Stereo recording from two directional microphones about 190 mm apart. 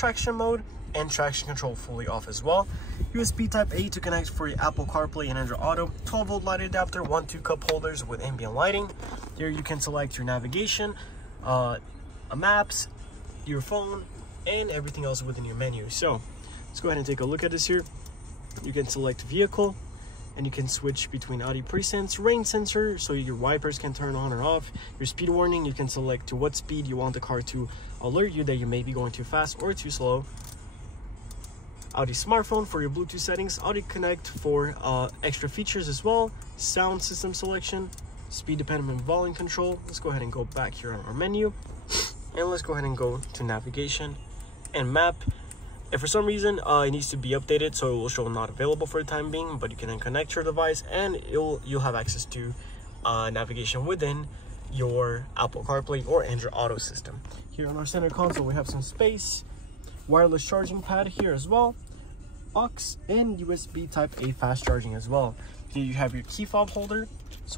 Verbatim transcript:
traction mode and traction control fully off as well. U S B type A to connect for your Apple CarPlay and Android Auto, twelve volt light adapter, one two cup holders with ambient lighting. Here you can select your navigation, uh, a maps, your phone, and everything else within your menu. So let's go ahead and take a look at this here. You can select vehicle, and you can switch between Audi Presense, rain sensor, so your wipers can turn on or off. Your speed warning, you can select to what speed you want the car to alert you that you may be going too fast or too slow. Audi smartphone for your Bluetooth settings, Audi Connect for uh, extra features as well, sound system selection, speed dependent volume control. Let's go ahead and go back here on our menu, and let's go ahead and go to navigation and map. If for some reason uh, it needs to be updated, so it will show not available for the time being, but you can then connect your device and it'll you'll have access to uh, navigation within your Apple CarPlay or Android Auto system. Here on our center console, we have some space, wireless charging pad here as well, aux and U S B type A fast charging as well. Here you have your key fob holder, so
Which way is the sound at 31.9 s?
15° left (ahead or behind).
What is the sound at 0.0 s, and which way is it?
Speech, 15° left (ahead or behind).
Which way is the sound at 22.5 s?
20° left (ahead or behind).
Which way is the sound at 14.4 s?
25° left (ahead or behind).